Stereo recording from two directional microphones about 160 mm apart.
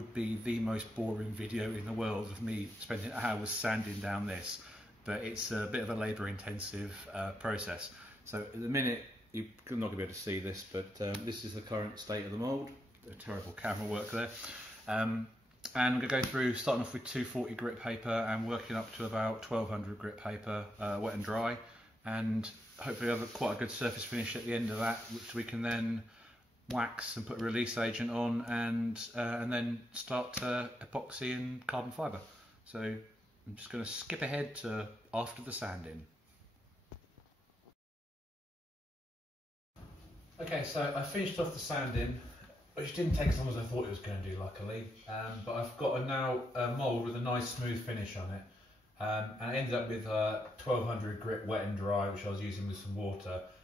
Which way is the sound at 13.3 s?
5° right (ahead or behind).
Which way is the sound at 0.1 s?
5° right (ahead or behind).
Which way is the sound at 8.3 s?
15° right (ahead or behind).